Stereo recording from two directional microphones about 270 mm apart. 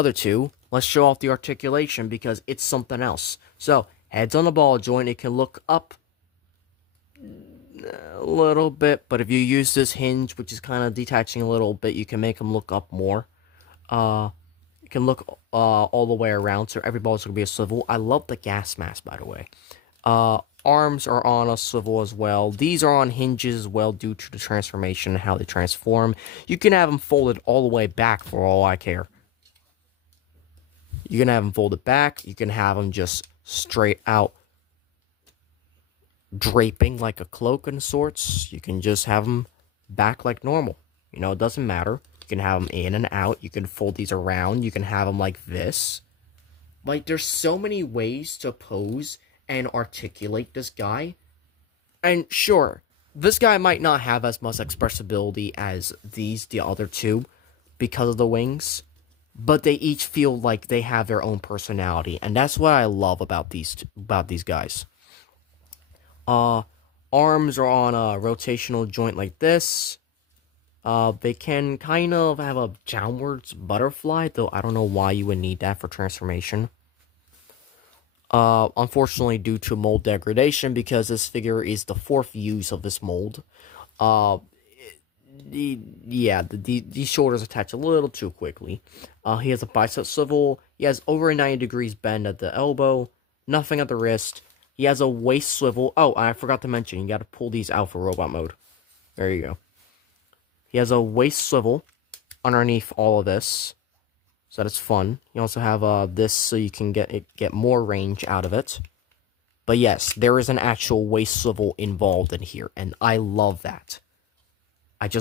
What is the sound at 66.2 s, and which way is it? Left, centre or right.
Speech, left.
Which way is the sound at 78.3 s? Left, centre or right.
Left.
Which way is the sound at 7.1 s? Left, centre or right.
Left.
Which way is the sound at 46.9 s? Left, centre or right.
Left.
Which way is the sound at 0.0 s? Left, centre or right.
Left.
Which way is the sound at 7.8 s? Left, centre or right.
Left.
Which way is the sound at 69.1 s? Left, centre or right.
Left.